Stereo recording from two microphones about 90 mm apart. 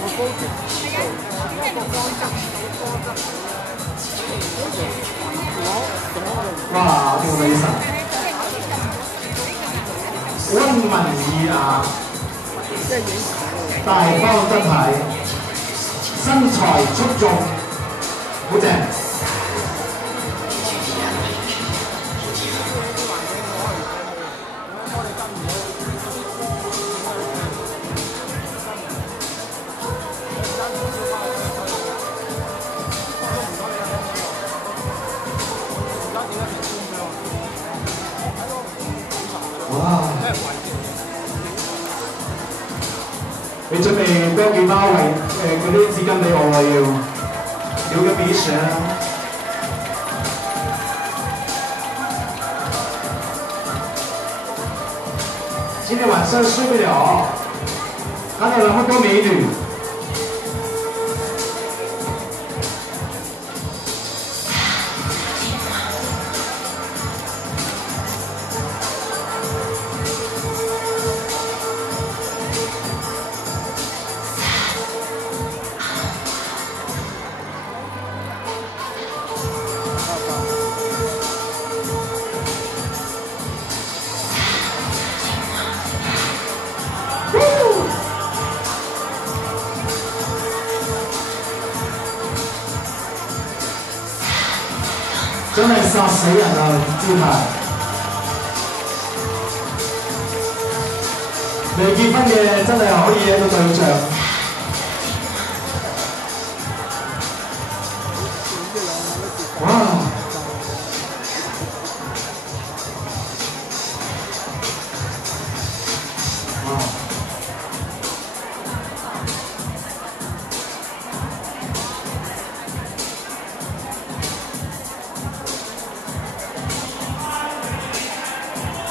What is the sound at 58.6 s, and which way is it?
Speech, 10° right (ahead or behind).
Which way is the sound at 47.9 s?
25° right (ahead or behind).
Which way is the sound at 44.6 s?
15° right (ahead or behind).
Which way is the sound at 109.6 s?
20° right (ahead or behind).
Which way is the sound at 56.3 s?
20° right (ahead or behind).